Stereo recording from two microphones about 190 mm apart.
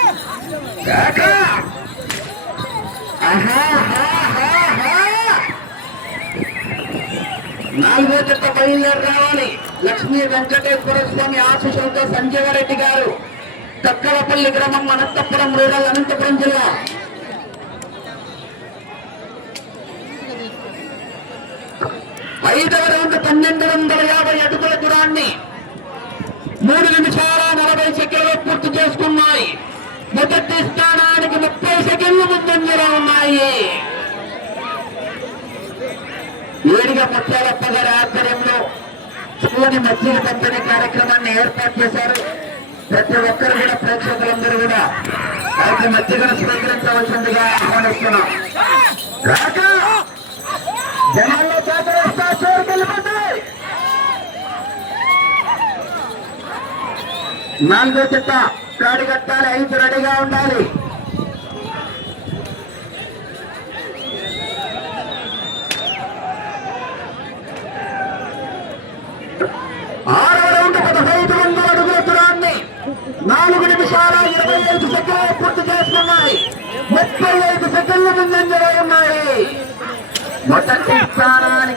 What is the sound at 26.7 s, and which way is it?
A man's voice, 45° right (ahead or behind).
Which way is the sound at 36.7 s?
45° right (ahead or behind).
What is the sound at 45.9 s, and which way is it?
Speech, 55° right (ahead or behind).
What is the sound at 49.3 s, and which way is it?
Speech, 70° right (ahead or behind).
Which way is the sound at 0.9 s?
55° right (ahead or behind).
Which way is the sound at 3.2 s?
55° right (ahead or behind).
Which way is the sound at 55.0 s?
50° right (ahead or behind).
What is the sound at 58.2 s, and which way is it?
A man's voice, 10° left (ahead or behind).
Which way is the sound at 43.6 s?
55° right (ahead or behind).